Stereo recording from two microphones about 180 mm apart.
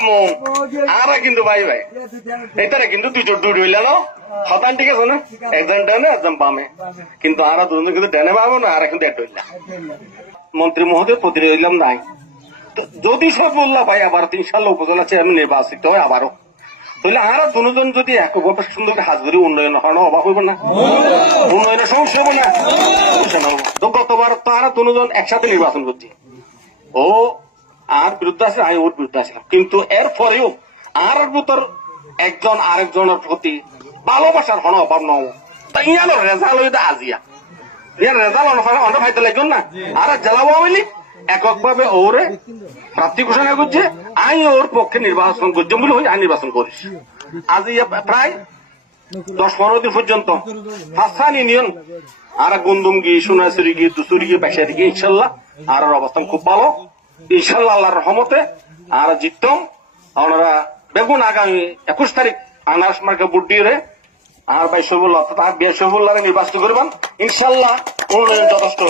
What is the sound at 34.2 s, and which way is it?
A man's voice, 50° right (ahead or behind).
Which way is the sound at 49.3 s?
45° right (ahead or behind).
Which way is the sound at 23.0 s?
65° right (ahead or behind).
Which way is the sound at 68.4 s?
50° right (ahead or behind).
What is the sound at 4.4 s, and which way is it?
Speech, 50° right (ahead or behind).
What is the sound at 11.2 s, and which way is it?
Speech, 60° right (ahead or behind).